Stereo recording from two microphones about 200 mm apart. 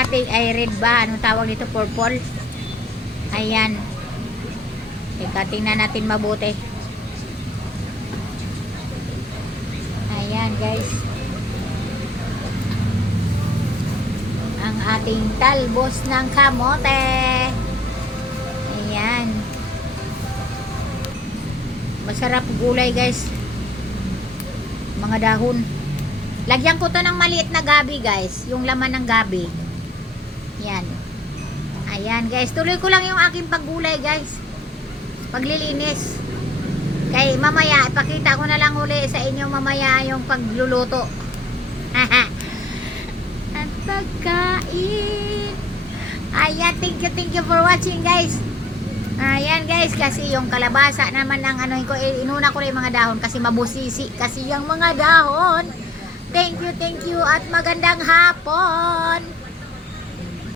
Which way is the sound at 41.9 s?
Centre (ahead or behind).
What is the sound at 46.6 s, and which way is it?
A woman's voice, 5° right (ahead or behind).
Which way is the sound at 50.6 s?
5° right (ahead or behind).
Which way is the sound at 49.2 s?
Centre (ahead or behind).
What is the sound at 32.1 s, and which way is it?
A woman's voice, 5° right (ahead or behind).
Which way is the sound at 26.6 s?
5° right (ahead or behind).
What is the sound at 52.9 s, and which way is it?
A woman's voice, 15° right (ahead or behind).